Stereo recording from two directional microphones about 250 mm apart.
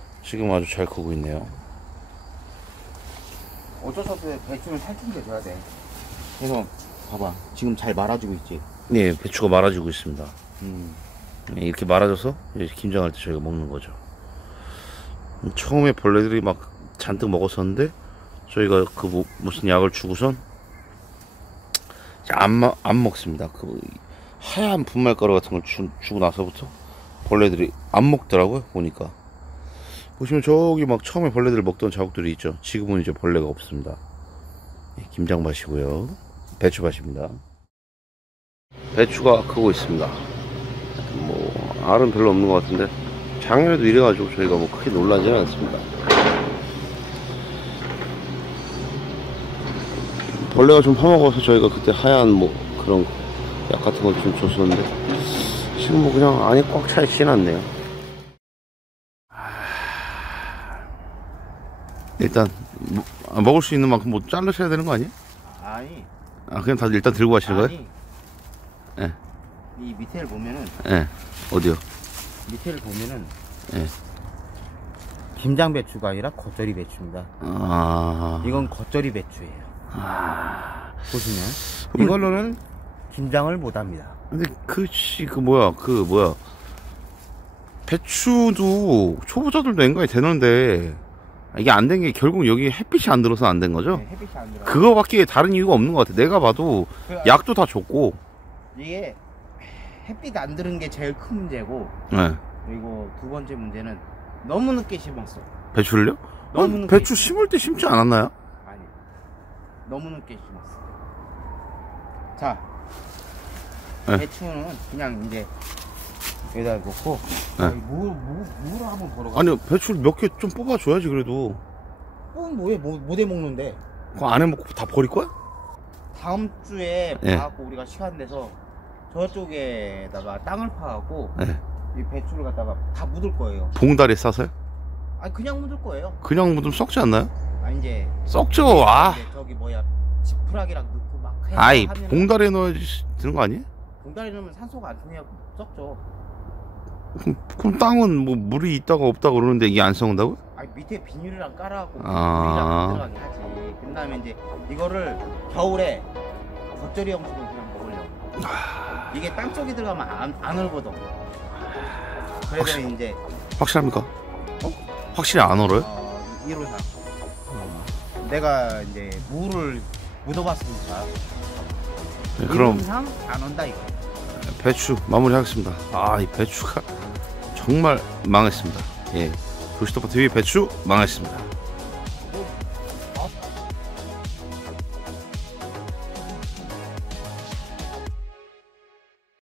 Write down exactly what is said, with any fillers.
지금 아주 잘 크고 있네요. 어쩔 수 없이 배추는 살충제줘야 돼. 그래서 봐봐, 지금 잘 말아주고 있지? 네, 배추가 말아주고 있습니다. 음. 이렇게 말아줘서 이제 김장할 때 저희가 먹는 거죠. 처음에 벌레들이 막 잔뜩 먹었었는데 저희가 그 뭐, 무슨 약을 주고선 안, 안 먹습니다. 그 하얀 분말가루 같은 걸 주, 주고 나서부터 벌레들이 안 먹더라고요. 보니까 보시면 저기 막 처음에 벌레들 먹던 자국들이 있죠. 지금은 이제 벌레가 없습니다. 김장밭이고요. 배추밭입니다. 배추가 크고 있습니다. 뭐 알은 별로 없는 것 같은데 작년에도 이래가지고 저희가 뭐 크게 놀라지는 않습니다. 벌레가 좀 파먹어서 저희가 그때 하얀 뭐 그런 약 같은 걸 좀 줬었는데 지금 뭐 그냥 안이 꽉 차 있진 않네요. 일단 뭐, 아, 먹을 수 있는 만큼 뭐 자르셔야 되는 거 아니에요? 아니. 아 그냥 다들 일단 들고 가시는 거예요? 예. 네. 이 밑에를 보면은. 예. 네. 어디요? 밑에를 보면은. 예. 네. 김장 배추가 아니라 겉절이 배추입니다. 아. 이건 겉절이 배추예요. 아. 보시면 그럼... 이걸로는 김장을 못 합니다. 근데 그치 그 뭐야 그 뭐야 배추도 초보자들도 엔간히 되는데 이게 안 된 게 결국 여기 햇빛이 안 들어서 안 된 거죠? 네, 햇빛이 안 들어. 그거밖에 다른 이유가 없는 것 같아. 내가 봐도 그, 약도 다 줬고 이게 햇빛 안 들은 게 제일 큰 문제고. 네. 그리고 두 번째 문제는 너무 늦게 심었어. 배추를요? 너무 어, 늦게 배추 심을 때 심지 않았나요? 아니. 너무 늦게 심었어. 자, 네. 배추는 그냥 이제 여기다 놓고. 네. 물, 물, 물을 한번 걸어가. 아니요, 배추를 몇 개 좀 뽑아줘야지 그래도. 뽑으면 뭐해? 뭐, 못 해먹는데. 그거 안 해먹고 다 버릴 거야? 다음 주에 파갖고 네. 우리가 시간 내서 저쪽에다가 땅을 파갖고 네. 이 배추를 갖다가 다 묻을 거예요. 봉다리에 싸서요? 아니 그냥 묻을 거예요. 그냥 묻으면 썩지 않나요? 아 이제 썩죠. 아 저기 뭐야 지푸라기랑 넣고 막 아이 봉다리에 넣어야지 되는 거 아니에요? 봉다리에 넣으면 산소가 안 통해서 썩죠. 그럼, 그럼 땅은 뭐 물이 있다가 없다가 그러는데 이게 안 썩는다고요? 아니 밑에 비닐이랑 깔아갖고 아 물이랑 들어가게 하지. 그 다음에 이제 이거를 겨울에 겉절이 형식으로 그냥 먹으려고. 아... 이게 땅 속에 들어가면 안, 안 얼거든. 그래서 확실, 이제 확실합니까? 어? 확실히 안 얼어요? 어, 이론상 어. 내가 이제 물을 묻어봤으니까 네, 그럼 이론상 안 온다 이거. 배추 마무리 하겠습니다. 아 이 배추가 정말 망했습니다. 예, 도시토파티비 배추 망했습니다.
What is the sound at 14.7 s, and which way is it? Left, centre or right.
Owl, centre.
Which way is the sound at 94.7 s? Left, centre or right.
Centre.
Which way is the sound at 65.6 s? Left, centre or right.
Centre.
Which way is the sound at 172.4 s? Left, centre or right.
Centre.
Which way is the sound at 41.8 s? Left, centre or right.
Centre.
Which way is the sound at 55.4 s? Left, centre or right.
Centre.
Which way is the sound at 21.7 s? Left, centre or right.
Centre.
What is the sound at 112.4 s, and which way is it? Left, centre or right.
Speech, centre.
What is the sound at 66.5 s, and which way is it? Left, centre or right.
Speech, centre.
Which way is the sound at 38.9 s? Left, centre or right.
Centre.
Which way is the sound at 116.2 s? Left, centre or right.
Centre.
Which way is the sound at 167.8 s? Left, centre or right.
Centre.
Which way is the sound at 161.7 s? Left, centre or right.
Centre.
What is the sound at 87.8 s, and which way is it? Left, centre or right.
Speech, centre.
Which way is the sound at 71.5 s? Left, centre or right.
Centre.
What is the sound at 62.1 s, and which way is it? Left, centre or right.
Speech, centre.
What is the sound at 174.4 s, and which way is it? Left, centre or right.
Speech, centre.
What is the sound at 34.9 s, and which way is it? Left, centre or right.
Speech, centre.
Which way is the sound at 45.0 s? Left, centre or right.
Centre.